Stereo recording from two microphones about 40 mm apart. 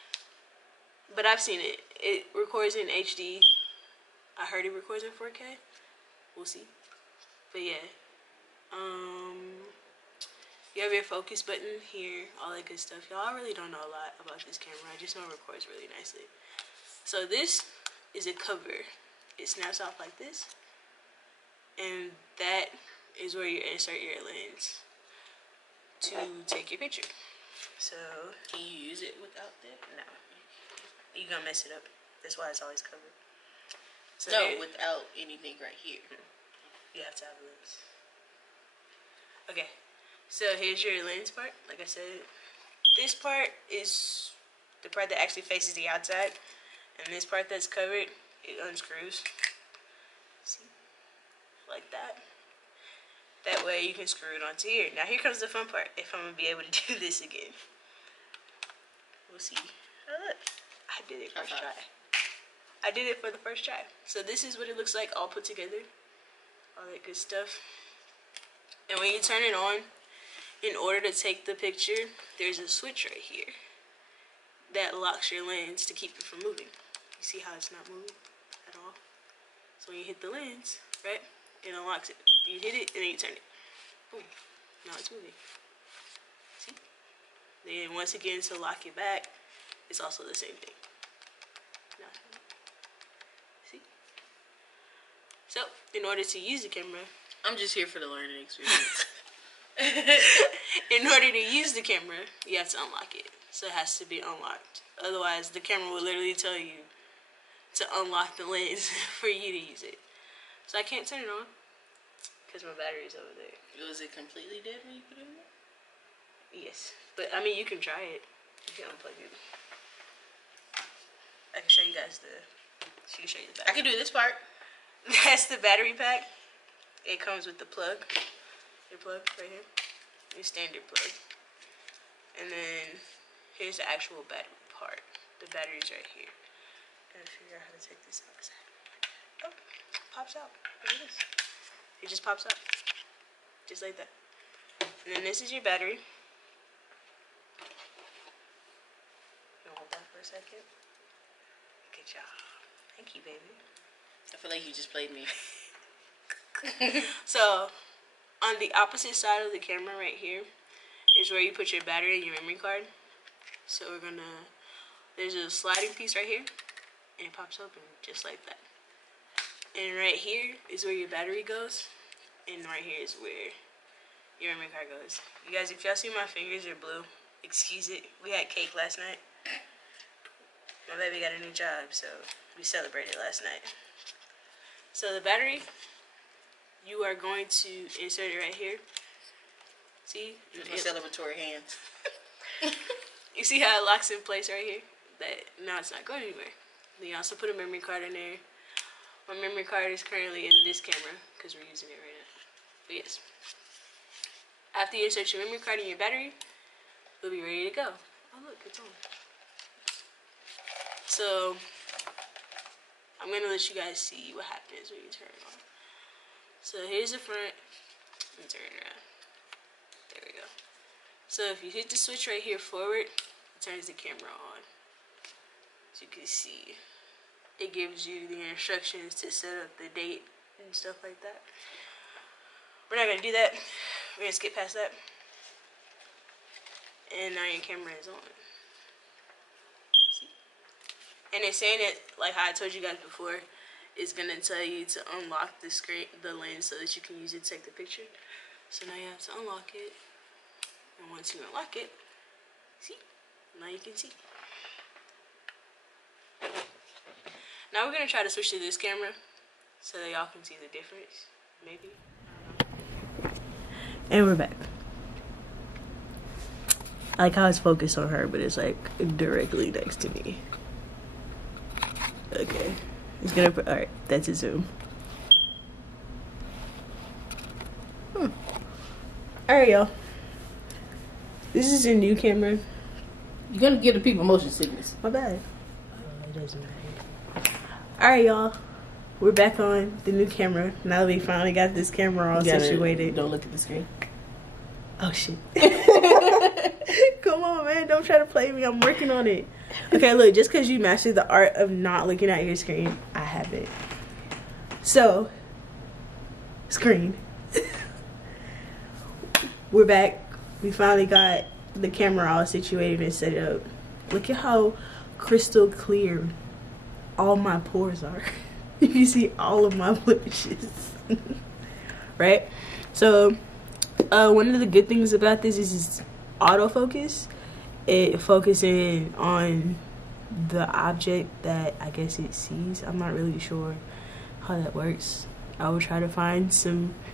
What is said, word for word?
But I've seen it. It records in H D. I heard it records in four K. We'll see. But yeah. Um, you have your focus button here. All that good stuff. Y'all, I really don't know a lot about this camera. I just know it records really nicely. So this is a cover. It snaps off like this. And that is where you insert your lens to take your picture. So, can you use it without that? No. You're gonna mess it up. That's why it's always covered. So no, there, without anything right here. You have to have a lens. Okay, so here's your lens part. Like I said, this part is the part that actually faces the outside. And this part that's covered, it unscrews. See? Like that. That way you can screw it onto here. Now here comes the fun part, if I'm going to be able to do this again. We'll see. Oh look, I did it first try. I did it for the first try. So this is what it looks like all put together. All that good stuff. And when you turn it on, in order to take the picture, there's a switch right here that locks your lens to keep it from moving. You see how it's not moving at all? So when you hit the lens, right, it unlocks it. You hit it, and then you turn it. Boom. Now it's moving. See? Then once again, to lock it back, it's also the same thing. Now, see? So, in order to use the camera, I'm just here for the learning experience. In order to use the camera, you have to unlock it. So it has to be unlocked. Otherwise, the camera will literally tell you to unlock the lens for you to use it. So I can't turn it on because my battery's over there. Was it completely dead when you put it in there? Yes. But, I mean, you can try it. You can unplug it. I can show you guys the... She can show you the battery. I can do this part. That's the battery pack. It comes with the plug. Your plug right here. Your standard plug. And then here's the actual battery part. The battery's right here. Gotta figure out how to take this outside. Oh, it pops out. Look at this. It just pops out. Just like that. And then this is your battery. Hold that for a second. Good job. Thank you, baby. I feel like you just played me. So, on the opposite side of the camera right here is where you put your battery and your memory card. So we're gonna, there's a sliding piece right here, and it pops open just like that. And right here is where your battery goes. And right here is where your memory card goes. You guys, if y'all see my fingers are blue, excuse it. We had cake last night. My baby got a new job, so we celebrated last night. So the battery, you are going to insert it right here. See? My celebratory hands. You see how it locks in place right here? That now it's not going anywhere. Then you also put a memory card in there. My memory card is currently in this camera because we're using it right now. But yes. After you insert your memory card in your battery, we'll be ready to go. Oh look, it's on. So I'm gonna let you guys see what happens when you turn it on. So here's the front. And turn it around. There we go. So if you hit the switch right here forward, it turns the camera on. As you can see, it gives you the instructions to set up the date and stuff like that. We're not gonna do that. We're gonna skip past that. And now your camera is on. See? And it's saying it, like how I told you guys before, it's gonna tell you to unlock the screen, the lens, so that you can use it to take the picture. So now you have to unlock it. And once you unlock it, see? Now you can see. Now we're gonna try to switch to this camera so that y'all can see the difference, maybe. And we're back. I like how it's focused on her, but it's like directly next to me. Okay, it's gonna. All right, that's a zoom. Hmm. All right, y'all. This is a new camera. You're gonna give the people motion sickness. My bad. Oh, it doesn't matter. Alright, y'all. We're back on the new camera. Now that we finally got this camera all situated. Don't look at the screen. Oh, shit. Come on, man. Don't try to play me. I'm working on it. Okay, look. Just because you mastered the art of not looking at your screen, I haven't. So, screen. We're back. We finally got the camera all situated and set up. Look at how crystal clear all my pores are. You can see all of my blemishes. Right? So uh, one of the good things about this is it's autofocus. It focuses on the object that I guess it sees. I'm not really sure how that works. I will try to find some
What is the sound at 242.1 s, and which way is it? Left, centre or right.
Speech, centre.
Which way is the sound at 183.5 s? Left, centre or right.
Centre.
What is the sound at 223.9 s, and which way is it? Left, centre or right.
Speech, centre.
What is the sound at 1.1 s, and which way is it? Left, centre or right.
Speech, centre.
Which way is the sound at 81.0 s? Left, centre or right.
Centre.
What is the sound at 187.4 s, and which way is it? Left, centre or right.
A woman's voice, centre.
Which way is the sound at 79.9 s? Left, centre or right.
Centre.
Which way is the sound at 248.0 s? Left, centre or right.
Centre.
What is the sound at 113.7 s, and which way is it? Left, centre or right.
Speech, centre.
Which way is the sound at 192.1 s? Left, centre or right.
Centre.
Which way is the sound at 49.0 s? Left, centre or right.
Centre.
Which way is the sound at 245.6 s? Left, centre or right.
Right.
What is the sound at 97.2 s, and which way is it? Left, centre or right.
Speech, centre.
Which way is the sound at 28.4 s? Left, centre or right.
Centre.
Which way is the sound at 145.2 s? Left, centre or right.
Centre.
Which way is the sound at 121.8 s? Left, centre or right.
Centre.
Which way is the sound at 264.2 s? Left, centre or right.
Right.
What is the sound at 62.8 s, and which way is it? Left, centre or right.
A woman's voice, centre.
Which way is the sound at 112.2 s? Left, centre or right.
Centre.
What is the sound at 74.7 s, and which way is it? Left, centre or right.
Speech, centre.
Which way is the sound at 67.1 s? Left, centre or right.
Right.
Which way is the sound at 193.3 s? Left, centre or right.
Centre.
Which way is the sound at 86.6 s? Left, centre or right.
Right.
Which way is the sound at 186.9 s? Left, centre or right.
Centre.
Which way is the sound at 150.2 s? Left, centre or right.
Centre.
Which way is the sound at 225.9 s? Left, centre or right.
Centre.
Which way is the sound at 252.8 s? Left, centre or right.
Right.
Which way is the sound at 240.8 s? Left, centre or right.
Centre.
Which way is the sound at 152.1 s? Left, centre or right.
Centre.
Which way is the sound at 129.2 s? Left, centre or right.
Centre.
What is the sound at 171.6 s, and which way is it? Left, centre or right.
Speech, right.